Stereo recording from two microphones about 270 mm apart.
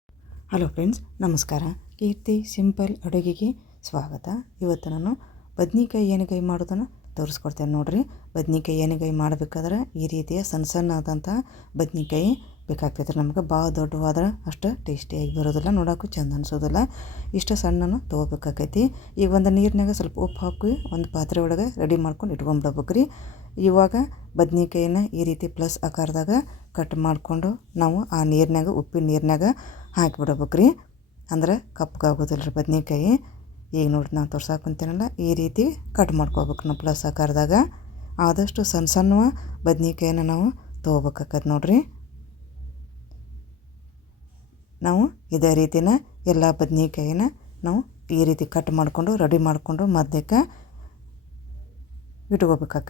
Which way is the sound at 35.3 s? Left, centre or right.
Left.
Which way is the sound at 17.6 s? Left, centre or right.
Left.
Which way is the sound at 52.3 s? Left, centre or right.
Left.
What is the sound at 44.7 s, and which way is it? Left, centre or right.
Speech, left.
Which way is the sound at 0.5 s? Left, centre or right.
Left.